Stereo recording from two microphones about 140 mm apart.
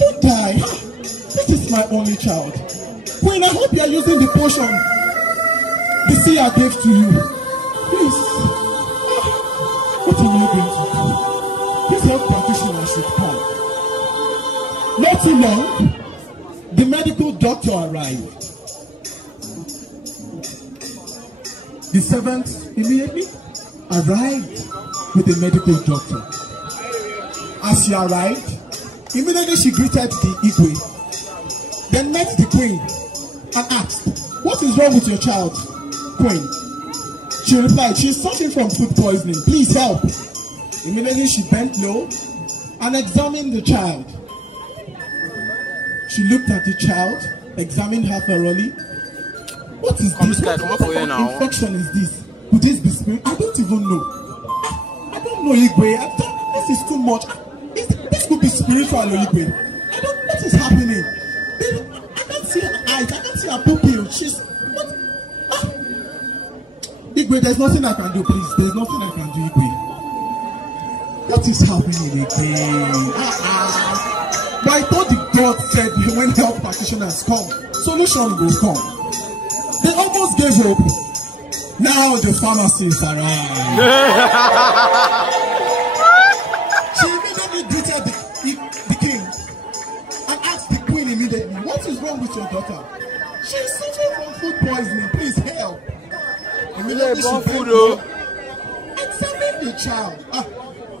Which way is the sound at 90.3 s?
40° right (ahead or behind).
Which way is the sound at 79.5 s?
45° right (ahead or behind).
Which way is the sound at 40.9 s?
55° right (ahead or behind).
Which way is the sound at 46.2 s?
55° right (ahead or behind).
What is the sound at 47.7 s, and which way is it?
Speech, 50° right (ahead or behind).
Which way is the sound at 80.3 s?
50° right (ahead or behind).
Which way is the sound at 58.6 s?
40° left (ahead or behind).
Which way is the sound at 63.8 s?
30° right (ahead or behind).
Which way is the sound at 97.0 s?
20° left (ahead or behind).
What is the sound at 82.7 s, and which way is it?
Speech, 30° right (ahead or behind).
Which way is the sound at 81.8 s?
30° right (ahead or behind).